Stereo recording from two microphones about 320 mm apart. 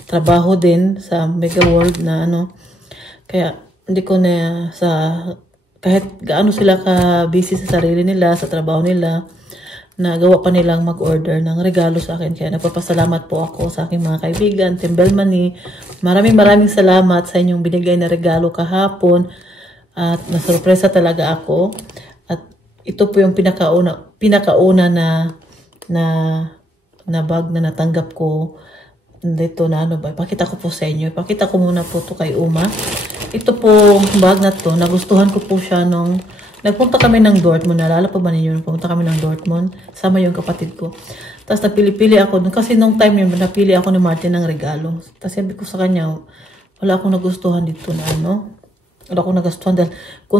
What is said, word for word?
trabaho din sa Mega World na ano. Kaya hindi ko na sa kahit gaano sila ka busy sa sarili nila, sa trabaho nila, nagawa pa nilang mag-order ng regalo sa akin. Kaya nagpapasalamat po ako sa aking mga kaibigan, Team Belmani. Maraming maraming salamat sa inyong binigay na regalo kahapon. At nasurpresa talaga ako. At ito po yung pinakauna, pinakauna na na na bag na natanggap ko. Dito na ano ba, ipakita ko po sa inyo. Ipakita ko muna po ito kay Uma. Ito po bag na to, nagustuhan ko po siya nung nagpunta kami ng Dortmund. Nalala pa ba ninyo? Nagpunta kami ng Dortmund. Sama yung kapatid ko. Tapos napili-pili ako. Kasi nung time yun, napili ako ni Martin ng regalo. Tapos sabi ko sa kanya, wala akong nagustuhan dito na ano. Wala akong nagustuhan dahil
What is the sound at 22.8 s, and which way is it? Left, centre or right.
Speech, centre.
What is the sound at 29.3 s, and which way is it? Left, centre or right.
Speech, centre.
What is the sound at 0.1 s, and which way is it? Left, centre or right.
Speech, centre.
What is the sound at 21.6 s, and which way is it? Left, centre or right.
Speech, centre.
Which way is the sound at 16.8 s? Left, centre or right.
Centre.